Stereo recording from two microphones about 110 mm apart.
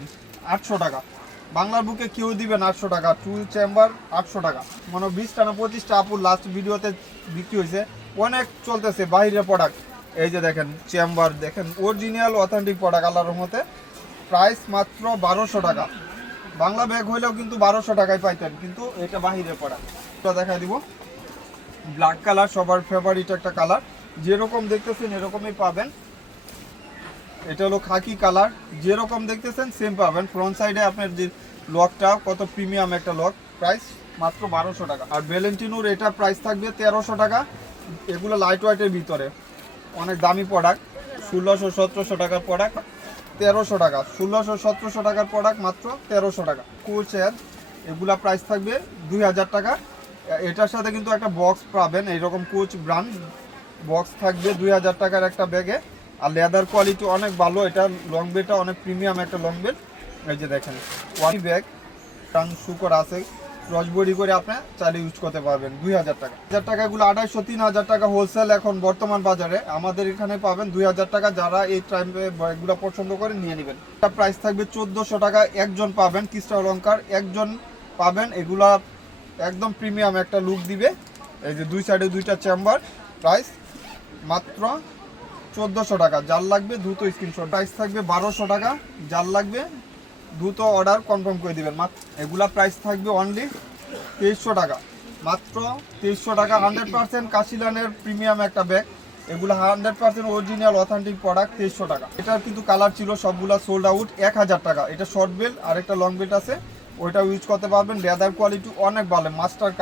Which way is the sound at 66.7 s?
5° right (ahead or behind).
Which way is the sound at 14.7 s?
20° right (ahead or behind).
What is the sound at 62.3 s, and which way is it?
Speech, 25° right (ahead or behind).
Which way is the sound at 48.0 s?
35° right (ahead or behind).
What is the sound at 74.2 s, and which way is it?
Speech, centre (ahead or behind).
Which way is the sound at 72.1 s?
25° right (ahead or behind).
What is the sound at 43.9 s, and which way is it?
Speech, 30° right (ahead or behind).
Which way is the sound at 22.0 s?
35° right (ahead or behind).